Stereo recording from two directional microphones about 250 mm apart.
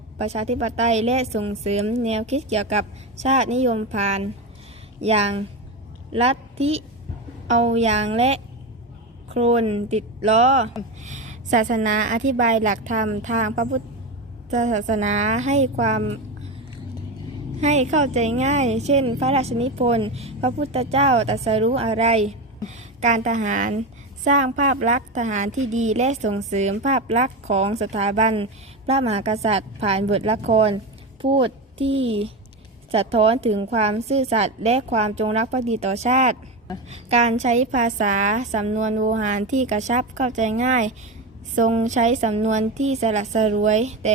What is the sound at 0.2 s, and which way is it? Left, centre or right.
A woman's voice, right.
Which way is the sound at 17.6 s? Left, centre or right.
Right.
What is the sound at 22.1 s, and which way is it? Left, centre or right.
Speech, right.